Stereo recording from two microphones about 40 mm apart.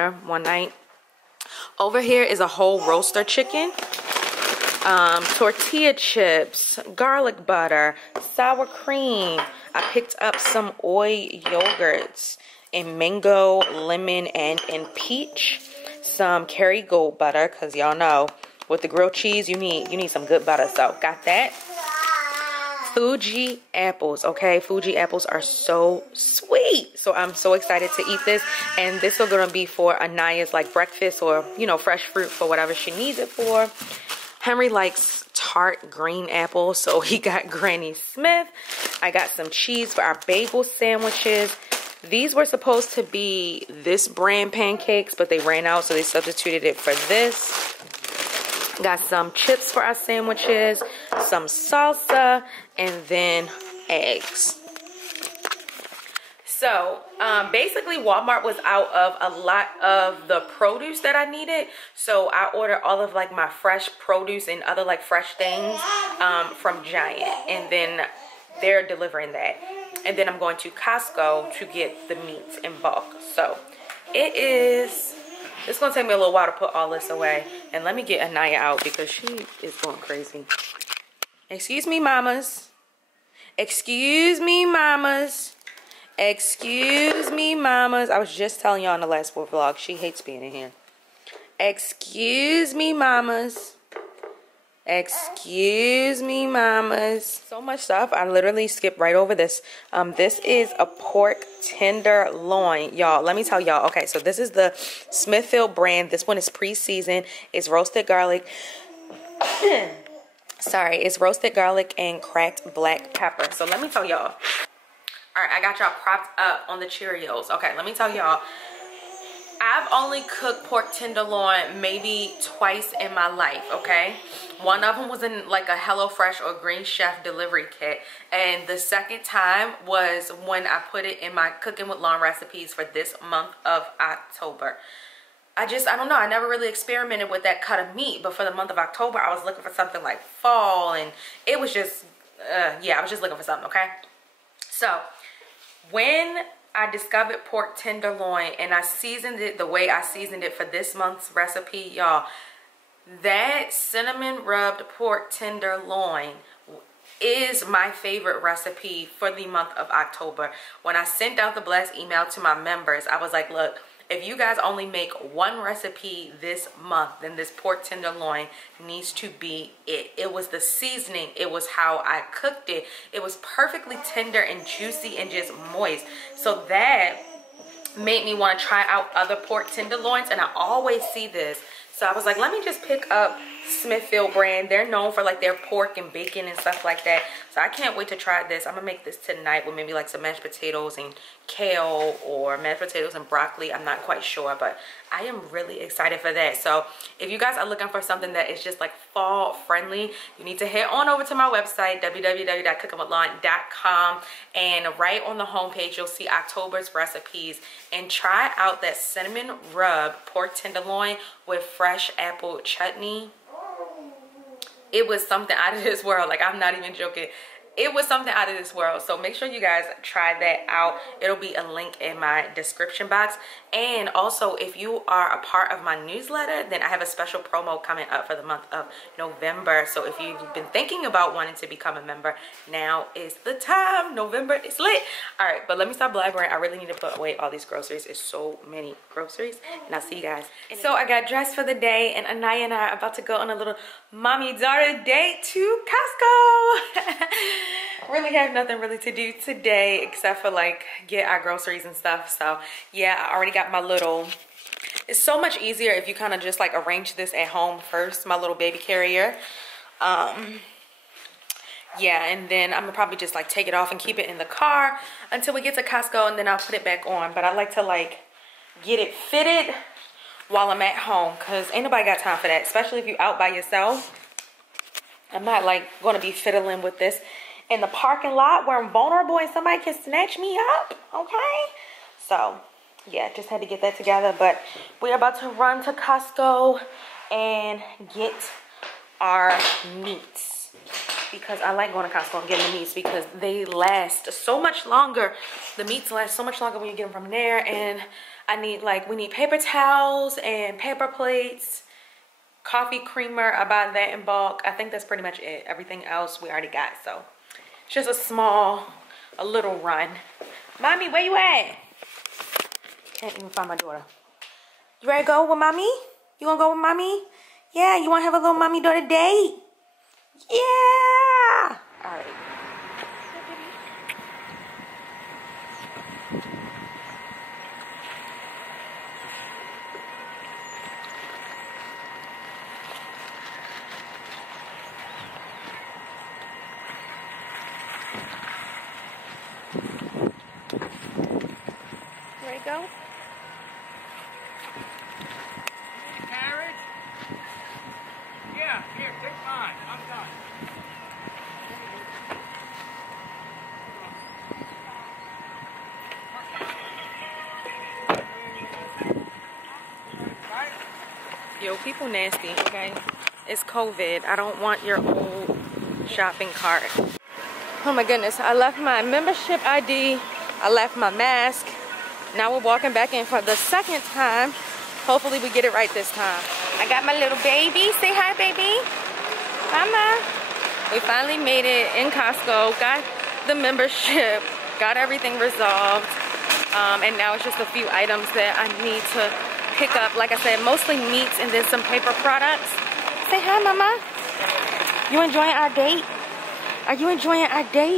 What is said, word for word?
one night. Over here is a whole roaster chicken, um, tortilla chips, garlic butter, sour cream. I picked up some Oi yogurts in mango, lemon, and in peach. Some Kerrygold butter, because y'all know with the grilled cheese you need you need some good butter. So got that. Fuji apples, okay? Fuji apples are so sweet. So I'm so excited to eat this. And this is going to be for Anaya's like breakfast, or, you know, fresh fruit for whatever she needs it for. Henry likes tart green apples, so he got Granny Smith. I got some cheese for our bagel sandwiches. These were supposed to be this brand pancakes, but they ran out, so they substituted it for this. Got some chips for our sandwiches, some salsa, and then eggs. So um, basically Walmart was out of a lot of the produce that I needed. So I ordered all of like my fresh produce and other like fresh things um, from Giant. And then they're delivering that. And then I'm going to Costco to get the meats in bulk. So it is... It's going to take me a little while to put all this away. And let me get Anaya out because she is going crazy. Excuse me, mamas. Excuse me, mamas. Excuse me, mamas. I was just telling y'all in the last vlog, she hates being in here. Excuse me, mamas. Excuse me, mamas. So much stuff. I literally skipped right over this. Um, this is a pork tenderloin, y'all. Let me tell y'all. Okay, so this is the Smithfield brand. This one is pre-seasoned. It's roasted garlic. Sorry, it's roasted garlic and cracked black pepper. So let me tell y'all. All right, I got y'all propped up on the Cheerios. Okay, let me tell y'all. I've only cooked pork tenderloin maybe twice in my life, okay? One of them was in like a HelloFresh or Green Chef delivery kit. And the second time was when I put it in my Cooking with Lauren recipes for this month of October. I just, I don't know, I never really experimented with that cut of meat. But for the month of October, I was looking for something like fall. And it was just, uh, yeah, I was just looking for something, okay? So, when I discovered pork tenderloin and I seasoned it the way I seasoned it for this month's recipe, y'all, that cinnamon rubbed pork tenderloin is my favorite recipe for the month of October. When I sent out the blast email to my members, I was like, look, if you guys only make one recipe this month, then this pork tenderloin needs to be it. It was the seasoning. It was how I cooked it. It was perfectly tender and juicy and just moist. So that made me want to try out other pork tenderloins, and I always see this. So I was like, let me just pick up Smithfield brand. They're known for like their pork and bacon and stuff like that. So I can't wait to try this. I'm gonna make this tonight with maybe like some mashed potatoes and kale, or mashed potatoes and broccoli. I'm not quite sure, but I am really excited for that. So if you guys are looking for something that is just like fall friendly, you need to head on over to my website, w w w dot cooking with lauren dot com, and right on the homepage you'll see October's recipes, and try out that cinnamon rub pork tenderloin with fresh apple chutney. it was something out of this world. Like, I'm not even joking. It was something out of this world. So make sure you guys try that out. It'll be a link in my description box. And also, if you are a part of my newsletter, then I have a special promo coming up for the month of November. So if you've been thinking about wanting to become a member, now is the time. November is lit. All right, but let me stop blabbering. I really need to put away all these groceries. It's so many groceries. And I'll see you guys. So I got dressed for the day, and Anaya and I are about to go on a little mommy-daughter date to Costco. Really have nothing really to do today except for like get our groceries and stuff. So yeah, I already got my little, it's so much easier if you kind of just like arrange this at home first, my little baby carrier. Um yeah, and then I'm gonna probably just like take it off and keep it in the car until we get to Costco, and then I'll put it back on. But I like to like get it fitted while I'm at home, because ain't nobody got time for that, especially if you out by yourself. I'm not like gonna be fiddling with this in the parking lot where I'm vulnerable and somebody can snatch me up, okay? So yeah, just had to get that together. But we're about to run to Costco and get our meats, because I like going to Costco and getting the meats because they last so much longer. The meats last so much longer when you get them from there. And I need like, we need paper towels and paper plates, coffee creamer. I buy that in bulk. I think that's pretty much it. Everything else we already got. So it's just a small, a little run. Mommy, where you at? Can't even find my daughter. You ready to go with mommy? You gonna go with mommy? Yeah, you wanna have a little mommy daughter date? Yeah! All right. Ready to go? Carriage? Yeah, here, take mine. I'm done. Yo, people nasty, okay? It's COVID. I don't want your old shopping cart. Oh my goodness, I left my membership I D. I left my mask. Now we're walking back in for the second time. Hopefully we get it right this time. I got my little baby. Say hi, baby. Mama. We finally made it in Costco. Got the membership. Got everything resolved. Um, and now it's just a few items that I need to pick up. Like I said, mostly meats and then some paper products. Say hi, Mama. You enjoying our date? Are you enjoying our date?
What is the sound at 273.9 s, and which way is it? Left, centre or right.
Zipper, left.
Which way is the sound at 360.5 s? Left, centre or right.
Left.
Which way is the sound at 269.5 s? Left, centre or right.
Left.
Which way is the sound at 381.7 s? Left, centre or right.
Centre.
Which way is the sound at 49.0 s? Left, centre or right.
Left.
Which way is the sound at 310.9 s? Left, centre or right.
Left.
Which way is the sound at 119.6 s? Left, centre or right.
Centre.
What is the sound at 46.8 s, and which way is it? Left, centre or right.
A woman's voice, centre.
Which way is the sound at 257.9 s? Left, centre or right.
Centre.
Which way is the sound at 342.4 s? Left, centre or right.
Left.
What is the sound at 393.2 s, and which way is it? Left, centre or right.
Speech, left.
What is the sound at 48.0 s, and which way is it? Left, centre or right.
Crumpling, centre.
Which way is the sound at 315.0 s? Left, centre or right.
Centre.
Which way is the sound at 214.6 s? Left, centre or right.
Centre.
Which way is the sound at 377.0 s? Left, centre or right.
Left.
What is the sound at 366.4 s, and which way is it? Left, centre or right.
Speech, centre.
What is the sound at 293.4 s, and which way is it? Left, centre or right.
A woman's voice, centre.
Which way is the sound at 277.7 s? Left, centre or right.
Left.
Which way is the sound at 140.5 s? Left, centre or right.
Centre.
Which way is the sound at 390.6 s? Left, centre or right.
Left.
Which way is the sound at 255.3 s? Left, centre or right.
Centre.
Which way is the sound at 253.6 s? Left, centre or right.
Left.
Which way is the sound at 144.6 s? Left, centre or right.
Centre.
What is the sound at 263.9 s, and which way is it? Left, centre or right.
A woman's voice, centre.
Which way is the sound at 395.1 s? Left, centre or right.
Left.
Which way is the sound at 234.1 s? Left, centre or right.
Centre.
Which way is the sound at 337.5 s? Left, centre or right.
Left.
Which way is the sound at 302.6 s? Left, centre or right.
Centre.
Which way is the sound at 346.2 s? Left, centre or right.
Left.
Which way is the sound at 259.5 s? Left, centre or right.
Left.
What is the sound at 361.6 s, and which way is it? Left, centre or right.
Speech, left.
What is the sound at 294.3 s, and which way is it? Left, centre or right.
Speech, centre.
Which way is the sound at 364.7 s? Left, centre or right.
Left.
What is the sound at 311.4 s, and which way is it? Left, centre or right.
Speech, left.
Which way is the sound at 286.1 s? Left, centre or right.
Centre.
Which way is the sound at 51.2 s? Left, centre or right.
Centre.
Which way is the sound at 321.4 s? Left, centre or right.
Centre.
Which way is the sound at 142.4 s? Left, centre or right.
Centre.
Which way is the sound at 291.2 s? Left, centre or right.
Centre.